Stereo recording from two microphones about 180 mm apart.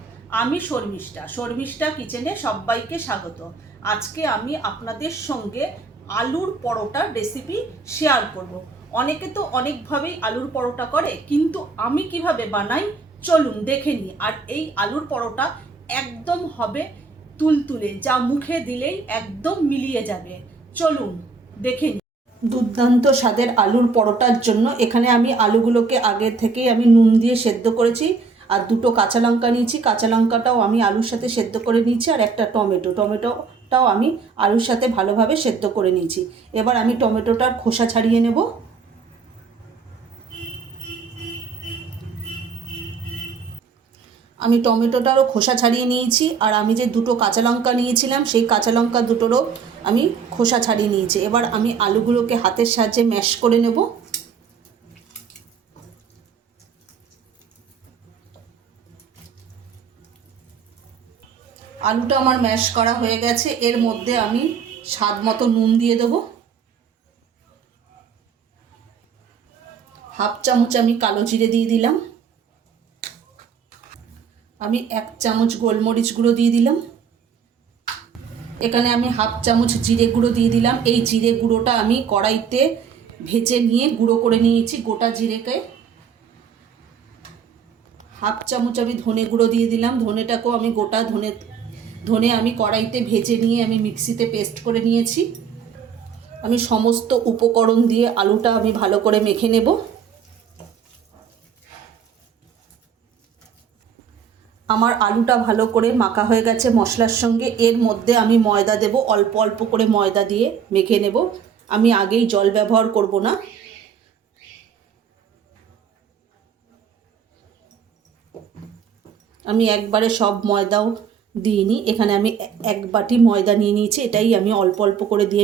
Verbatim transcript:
আমি শর্মিষ্ঠা, শর্মিষ্ঠা কিচেনে সবাইকে স্বাগত। আজকে আমি আপনাদের সঙ্গে আলুর পরোটার রেসিপি শেয়ার করব। অনেকে তো অনেকভাবেই আলুর পরোটা করে, কিন্তু আমি কিভাবে বানাই চলুন দেখে নিই। আর এই আলুর পরোটা একদম হবে তুলতুলে, যা মুখে দিলেই একদম মিলিয়ে যাবে। চলুন দেখে নিই। দুর্দান্ত স্বাদের আলুর পরোটার জন্য এখানে আমি আলুগুলোকে আগে থেকেই আমি নুন দিয়ে সেদ্ধ করেছি। আর দুটো কাঁচা লঙ্কা নিয়েছি, কাঁচা লঙ্কাটাও আমি আলুর সাথে সেদ্ধ করে নিয়েছি। আর একটা টমেটো, টমেটোটাও আমি আলুর সাথে ভালোভাবে সেদ্ধ করে নিয়েছি। এবার আমি টমেটোটার খোসা ছাড়িয়ে নেব। আমি টমেটোটারও খোসা ছাড়িয়ে নিয়েছি। আর আমি যে দুটো কাঁচা লঙ্কা নিয়েছিলাম সেই কাঁচা লঙ্কা দুটোরও আমি খোসা ছাড়িয়ে নিয়েছি। এবার আমি আলুগুলোকে হাতের সাহায্যে ম্যাশ করে নেব। আলুটা আমার ম্যাশ করা হয়ে গেছে। এর মধ্যে আমি স্বাদ মতো নুন দিয়ে দেবো। হাফ চামচ আমি কালো জিরে দিয়ে দিলাম। আমি এক চামচ গোলমরিচ গুঁড়ো দিয়ে দিলাম। এখানে আমি হাফ চামচ জিরে গুঁড়ো দিয়ে দিলাম। এই জিরে গুঁড়োটা আমি কড়াইতে ভেজে নিয়ে গুঁড়ো করে নিয়েছি গোটা জিরেকে। হাফ চামচ আমি ধনে গুঁড়ো দিয়ে দিলাম। ধনেটাকেও আমি গোটা ধনে ধনে আমি কড়াইতে ভেজে নিয়ে আমি মিক্সিতে পেস্ট করে নিয়েছি। আমি সমস্ত উপকরণ দিয়ে আলুটা আমি ভালো করে মেখে নেব। আমার আলুটা ভালো করে মাখা হয়ে গেছে মশলার সঙ্গে। এর মধ্যে আমি ময়দা দেব, অল্প অল্প করে ময়দা দিয়ে মেখে নেব। আমি আগেই জল ব্যবহার করব না। আমি একবারে সব ময়দাও দিইনি, এখানে আমি এক বাটি ময়দা নিয়ে নিয়েছি। এটাই আমি অল্প অল্প করে দিয়ে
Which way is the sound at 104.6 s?
25° right (ahead or behind).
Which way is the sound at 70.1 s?
40° right (ahead or behind).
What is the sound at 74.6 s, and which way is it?
A woman's voice, 40° right (ahead or behind).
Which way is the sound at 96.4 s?
35° right (ahead or behind).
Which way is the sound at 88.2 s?
40° right (ahead or behind).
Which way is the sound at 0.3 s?
10° left (ahead or behind).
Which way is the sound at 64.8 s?
30° right (ahead or behind).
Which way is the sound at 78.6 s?
35° right (ahead or behind).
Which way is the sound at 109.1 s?
35° right (ahead or behind).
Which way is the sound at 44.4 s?
30° right (ahead or behind).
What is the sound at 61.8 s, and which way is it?
A woman's voice, 35° right (ahead or behind).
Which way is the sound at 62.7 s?
30° right (ahead or behind).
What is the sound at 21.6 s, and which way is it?
A woman's voice, 10° left (ahead or behind).